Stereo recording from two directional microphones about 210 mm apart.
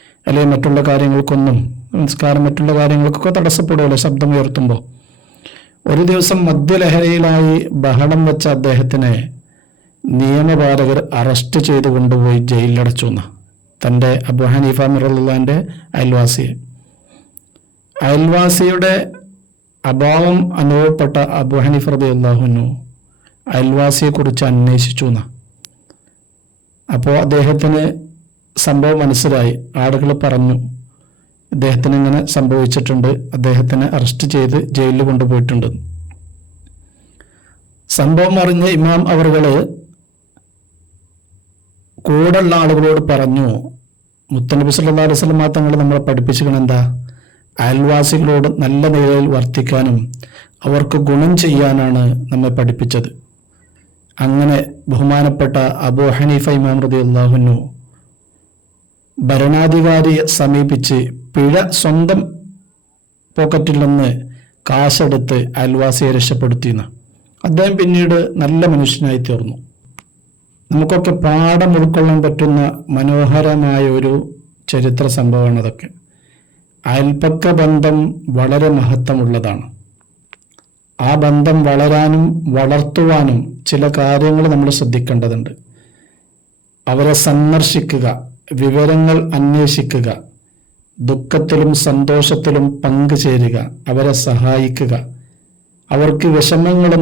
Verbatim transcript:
അല്ലെങ്കിൽ മറ്റുള്ള കാര്യങ്ങൾക്കൊന്നും, നിസ്കാരം മറ്റുള്ള കാര്യങ്ങൾക്കൊക്കെ തടസ്സപ്പെടുമല്ലോ ശബ്ദം ഉയർത്തുമ്പോൾ. ഒരു ദിവസം മദ്യലഹരിയിലായി ബഹളം വെച്ച അദ്ദേഹത്തിനെ നിയമപാലകർ അറസ്റ്റ് ചെയ്ത് കൊണ്ടുപോയി ജയിലിലടച്ചു എന്ന്. തൻ്റെ അബൂ ഹനീഫ റളിയല്ലാഹുവിൻ്റെ അയൽവാസിയെ അയൽവാസിയുടെ അഭാവം അനുഭവപ്പെട്ട അബൂ ഹനീഫ റളിയല്ലാഹു അൻഹു അയൽവാസിയെക്കുറിച്ച് അന്വേഷിച്ചു എന്ന്. അപ്പോൾ അദ്ദേഹത്തിന് സംഭവം മനസ്സിലായി. ആളുകൾ പറഞ്ഞു അദ്ദേഹത്തിന് ഇങ്ങനെ സംഭവിച്ചിട്ടുണ്ട്, അദ്ദേഹത്തിനെ അറസ്റ്റ് ചെയ്ത് ജയിലിൽ കൊണ്ടുപോയിട്ടുണ്ട്. സംഭവം അറിഞ്ഞ് ഇമാം അവർകൾ കൂടെയുള്ള ആളുകളോട് പറഞ്ഞു, മുത്തനബി സല്ലല്ലാഹു അലൈഹി വസല്ലം തങ്ങൾ നമ്മളെ പഠിപ്പിച്ചിരിക്കണം എന്താ, അയൽവാസികളോട് നല്ല നിലയിൽ വർത്തിക്കാനും അവർക്ക് ഗുണം ചെയ്യാനാണ് നമ്മെ പഠിപ്പിച്ചത്. അങ്ങനെ ബഹുമാനപ്പെട്ട അബൂ ഹനീഫ ഇമാം റളിയല്ലാഹു അൻഹു ഭരണാധികാരിയെ സമീപിച്ച് പിഴ സ്വന്തം പോക്കറ്റിൽ നിന്ന് കാശെടുത്ത് അയൽവാസിയെ രക്ഷപ്പെടുത്തിയെന്ന്. അദ്ദേഹം പിന്നീട് നല്ല മനുഷ്യനായി തീർന്നു. നമുക്കൊക്കെ പാഠം ഉൾക്കൊള്ളാൻ പറ്റുന്ന മനോഹരമായ ഒരു ചരിത്ര സംഭവമാണ് അതൊക്കെ. അയൽപക്ക ബന്ധം വളരെ മഹത്വമുള്ളതാണ്. ആ ബന്ധം വളരാനും വളർത്തുവാനും ചില കാര്യങ്ങൾ നമ്മൾ ശ്രദ്ധിക്കേണ്ടതുണ്ട്. അവരെ സന്ദർശിക്കുക, വിവരങ്ങൾ അന്വേഷിക്കുക, ദുഃഖത്തിലും സന്തോഷത്തിലും പങ്കുചേരുക, അവരെ സഹായിക്കുക, അവർക്ക് വിഷമങ്ങളും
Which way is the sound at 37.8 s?
50° right (ahead or behind).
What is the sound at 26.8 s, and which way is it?
A man's voice, 50° right (ahead or behind).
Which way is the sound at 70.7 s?
40° right (ahead or behind).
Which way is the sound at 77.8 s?
40° right (ahead or behind).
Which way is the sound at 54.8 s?
50° right (ahead or behind).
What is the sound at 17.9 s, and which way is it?
A man's voice, 50° right (ahead or behind).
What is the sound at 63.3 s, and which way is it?
A man's voice, 45° right (ahead or behind).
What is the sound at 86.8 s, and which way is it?
Speech, 45° right (ahead or behind).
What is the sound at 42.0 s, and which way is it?
A man's voice, 55° right (ahead or behind).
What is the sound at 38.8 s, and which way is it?
A man's voice, 45° right (ahead or behind).